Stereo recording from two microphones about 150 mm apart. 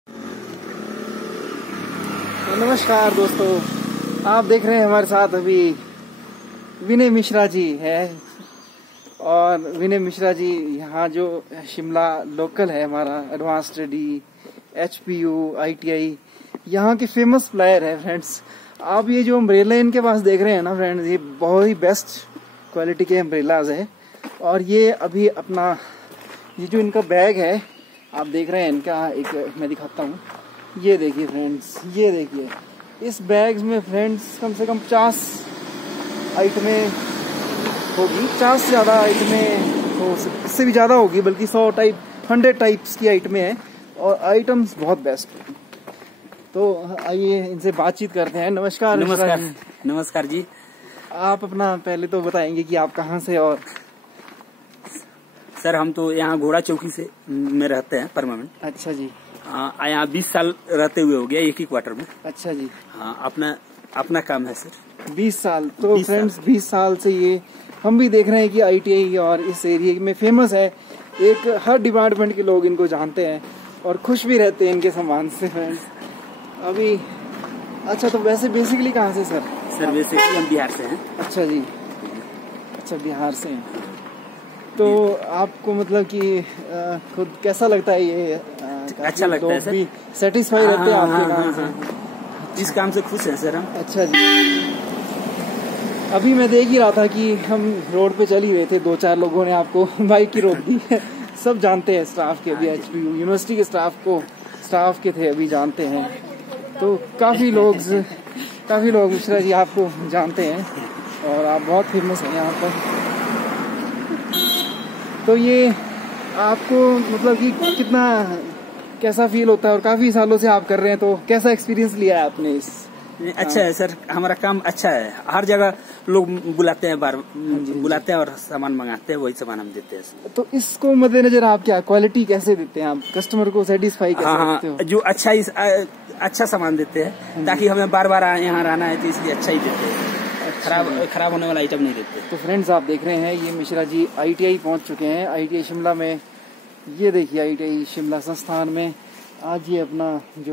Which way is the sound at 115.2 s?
35° right (ahead or behind).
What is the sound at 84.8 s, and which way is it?
Speech, 40° right (ahead or behind).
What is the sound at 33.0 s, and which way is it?
Speech, 35° right (ahead or behind).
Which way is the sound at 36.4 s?
25° right (ahead or behind).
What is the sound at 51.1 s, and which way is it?
Speech, 35° right (ahead or behind).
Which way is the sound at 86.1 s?
35° right (ahead or behind).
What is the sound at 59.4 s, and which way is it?
Speech, 15° left (ahead or behind).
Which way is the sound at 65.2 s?
40° right (ahead or behind).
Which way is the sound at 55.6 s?
15° left (ahead or behind).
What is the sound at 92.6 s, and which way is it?
Speech, 20° left (ahead or behind).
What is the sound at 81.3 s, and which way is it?
Speech, 40° right (ahead or behind).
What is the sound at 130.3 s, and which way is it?
Speech, 30° right (ahead or behind).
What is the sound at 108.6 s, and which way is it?
Speech, 30° right (ahead or behind).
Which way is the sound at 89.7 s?
35° right (ahead or behind).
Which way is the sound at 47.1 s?
45° right (ahead or behind).